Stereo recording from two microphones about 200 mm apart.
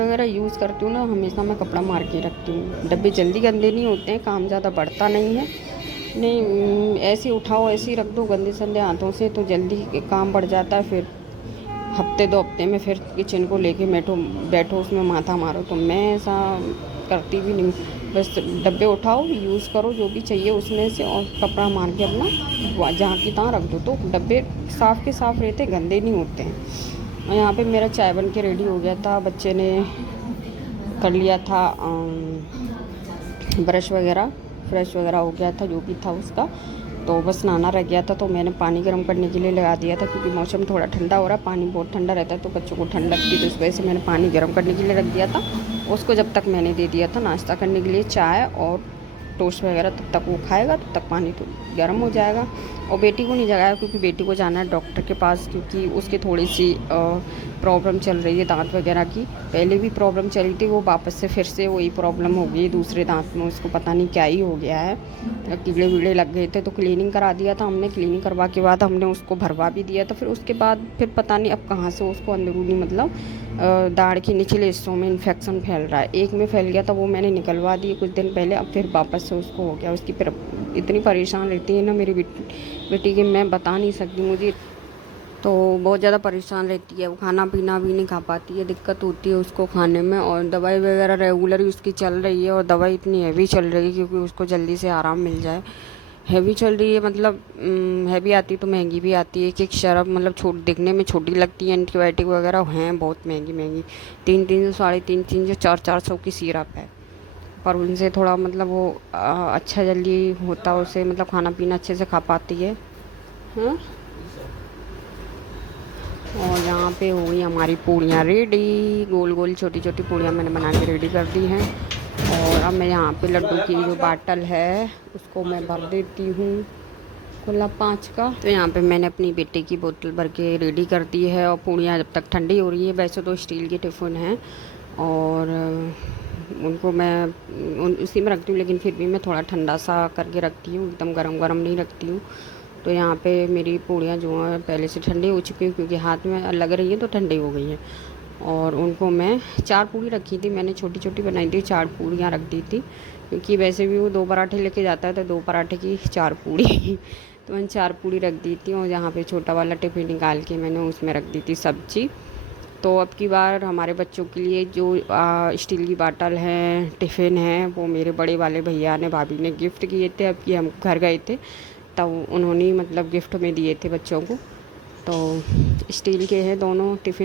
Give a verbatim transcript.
वगैरह यूज़ करती हूँ ना, हमेशा मैं कपड़ा मार के रखती हूँ। डब्बे जल्दी गंदे नहीं होते हैं, काम ज़्यादा बढ़ता नहीं है। नहीं ऐसे उठाओ ऐसे ही रख दो गंदे संदे हाथों से तो जल्दी काम बढ़ जाता है। फिर हफ्ते दो हफ्ते में फिर किचन को लेके बैठो बैठो उसमें माथा मारो, तो मैं ऐसा करती भी नहीं। बस डब्बे उठाओ, यूज़ करो जो भी चाहिए उसमें से, और कपड़ा मार के अपना जहाँ की तहाँ रख दो, तो डब्बे साफ़ के साफ़ रहते, गंदे नहीं होते हैं। और यहाँ पे मेरा चाय बन के रेडी हो गया था, बच्चे ने कर लिया था ब्रश वगैरह, फ्रेश वगैरह हो गया था जो भी था उसका, तो बस नहाना रह गया था। तो मैंने पानी गर्म करने के लिए लगा दिया था, क्योंकि मौसम थोड़ा ठंडा हो रहा है, पानी बहुत ठंडा रहता है तो बच्चों को ठंड लगती है, तो इस वजह से मैंने पानी गर्म करने के लिए रख दिया था। उसको जब तक मैंने दे दिया था नाश्ता करने के लिए चाय और टोस्ट वगैरह, तब तक वो खाएगा, तब तक पानी तो गर्म हो जाएगा। और बेटी को नहीं जगाया क्योंकि बेटी को जाना है डॉक्टर के पास, क्योंकि उसकी थोड़ी सी प्रॉब्लम चल रही है दांत वगैरह की। पहले भी प्रॉब्लम चली थी, वो वापस से फिर से वही प्रॉब्लम हो गई दूसरे दांत में, उसको पता नहीं क्या ही हो गया है, कीड़े वीड़े लग गए थे। तो क्लीनिंग करा दिया था हमने, क्लीनिंग करवा के बाद हमने उसको भरवा भी दिया था। फिर उसके बाद फिर पता नहीं अब कहाँ से उसको अंदरूनी मतलब दाढ़ के निचले हिस्सों में इन्फेक्शन फैल रहा है। एक में फैल गया था, वो मैंने निकलवा दिए कुछ दिन पहले, अब फिर वापस से उसको हो गया। उसकी इतनी परेशान रहती है ना मेरी बेटी की, मैं बता नहीं सकती, मुझे तो बहुत ज़्यादा परेशान रहती है। वो खाना पीना भी नहीं खा पाती है, दिक्कत होती है उसको खाने में। और दवाई वगैरह रेगुलर उसकी चल रही है, और दवाई इतनी हैवी चल रही है क्योंकि उसको जल्दी से आराम मिल जाए। हैवी चल रही है मतलब हैवी आती तो महंगी भी आती है, एक एक शरब मतलब छोट दिखने में छोटी लगती है। एंटीबायोटिक वगैरह हैं बहुत महंगी महंगी, तीन तीन साढ़े तीन तीन जो चार चार सौ की सिरप है, पर उनसे थोड़ा मतलब वो आ, अच्छा जल्दी होता है उसे, मतलब खाना पीना अच्छे से खा पाती है। हाँ, और यहाँ पे हो गई हमारी पूड़ियाँ रेडी, गोल गोल छोटी छोटी पूड़ियाँ मैंने बना के रेडी कर दी हैं। और अब मैं यहाँ पे लड्डू की जो बाटल है उसको मैं भर देती हूँ, खुला पाँच का। तो यहाँ पे मैंने अपनी बेटे की बोतल भर के रेडी कर दी है, और पूड़ियाँ जब तक ठंडी हो रही है, वैसे तो स्टील की टिफ़िन है और उनको मैं उन, उसी में रखती हूँ, लेकिन फिर भी मैं थोड़ा ठंडा सा करके रखती हूँ, एकदम गरम गरम नहीं रखती हूँ। तो यहाँ पे मेरी पूड़ियाँ जो हैं पहले से ठंडी हो चुकी हैं, क्योंकि हाथ में लग रही है तो ठंडी हो गई है। और उनको मैं चार पूड़ी रखी थी, मैंने छोटी छोटी बनाई थी, चार पूड़ियाँ रख दी थी, क्योंकि वैसे भी वो दो पराठे लेके जाता है तो दो पराठे की चार पूड़ी तो मैंने चार पूड़ी रख दी थी। और यहाँ पे छोटा वाला टिफ़िन निकाल के मैंने उसमें रख दी थी सब्जी। तो अब की बार हमारे बच्चों के लिए जो आ, स्टील की बाटल है, टिफ़िन है, वो मेरे बड़े वाले भैया ने भाभी ने गिफ्ट किए थे। अब कि हम घर गए थे तब उन्होंने मतलब गिफ्ट में दिए थे बच्चों को। तो स्टील के हैं दोनों टिफ़िन।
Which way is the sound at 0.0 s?
35° right (ahead or behind).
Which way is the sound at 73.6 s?
40° right (ahead or behind).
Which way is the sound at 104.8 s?
50° right (ahead or behind).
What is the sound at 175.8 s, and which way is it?
Speech, 40° right (ahead or behind).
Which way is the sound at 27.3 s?
30° right (ahead or behind).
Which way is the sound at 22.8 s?
30° right (ahead or behind).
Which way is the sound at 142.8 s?
40° right (ahead or behind).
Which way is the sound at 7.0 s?
30° right (ahead or behind).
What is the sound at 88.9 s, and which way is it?
Speech, 40° right (ahead or behind).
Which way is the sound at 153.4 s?
40° right (ahead or behind).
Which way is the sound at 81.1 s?
40° right (ahead or behind).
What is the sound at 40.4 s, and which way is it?
A woman's voice, 35° right (ahead or behind).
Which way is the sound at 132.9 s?
50° right (ahead or behind).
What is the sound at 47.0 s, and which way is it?
Speech, 40° right (ahead or behind).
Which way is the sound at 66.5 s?
40° right (ahead or behind).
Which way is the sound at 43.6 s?
30° right (ahead or behind).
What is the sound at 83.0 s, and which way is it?
Speech, 45° right (ahead or behind).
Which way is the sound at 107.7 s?
40° right (ahead or behind).